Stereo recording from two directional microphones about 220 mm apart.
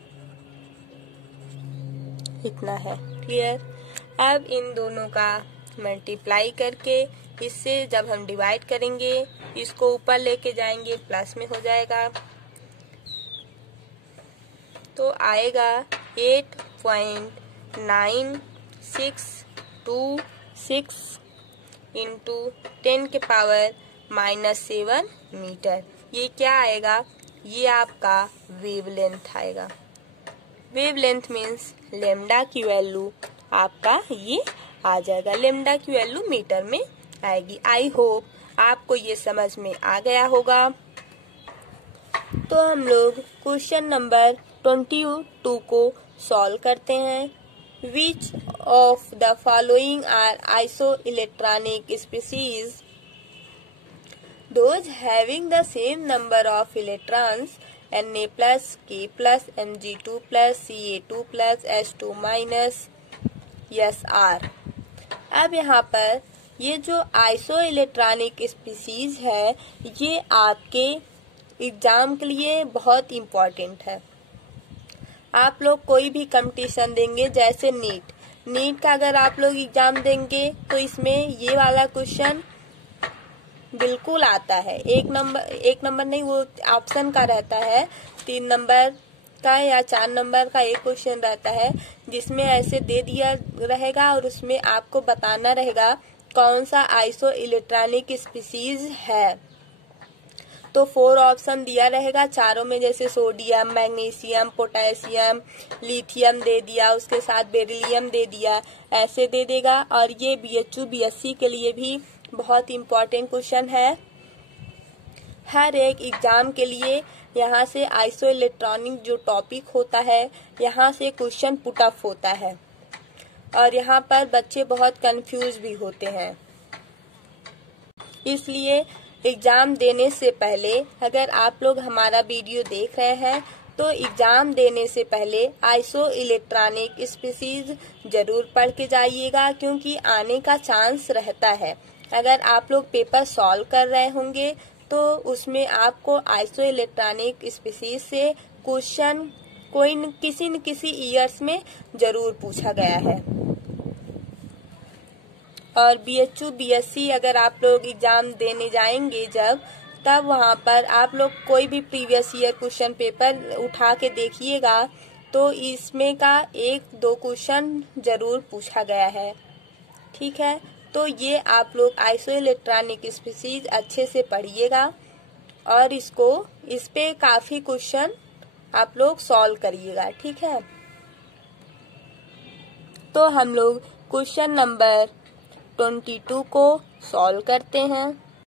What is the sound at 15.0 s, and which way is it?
Speech, 45° right (ahead or behind).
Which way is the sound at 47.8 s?
35° right (ahead or behind).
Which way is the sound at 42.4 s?
35° right (ahead or behind).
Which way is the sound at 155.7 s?
25° right (ahead or behind).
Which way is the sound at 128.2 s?
25° right (ahead or behind).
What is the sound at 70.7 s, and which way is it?
A woman's voice, 25° right (ahead or behind).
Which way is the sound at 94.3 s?
35° right (ahead or behind).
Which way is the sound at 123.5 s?
35° right (ahead or behind).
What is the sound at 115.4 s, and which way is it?
Speech, 30° right (ahead or behind).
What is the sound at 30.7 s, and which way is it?
Speech, 45° right (ahead or behind).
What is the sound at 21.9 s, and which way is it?
Speech, 45° right (ahead or behind).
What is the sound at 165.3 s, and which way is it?
A woman's voice, 35° right (ahead or behind).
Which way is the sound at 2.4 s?
20° right (ahead or behind).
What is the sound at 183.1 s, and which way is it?
Speech, 20° right (ahead or behind).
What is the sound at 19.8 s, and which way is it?
Speech, 45° right (ahead or behind).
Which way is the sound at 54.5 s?
35° right (ahead or behind).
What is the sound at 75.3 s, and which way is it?
A woman's voice, 35° right (ahead or behind).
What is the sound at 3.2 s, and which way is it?
Speech, 35° right (ahead or behind).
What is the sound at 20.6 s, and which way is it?
A woman's voice, 25° right (ahead or behind).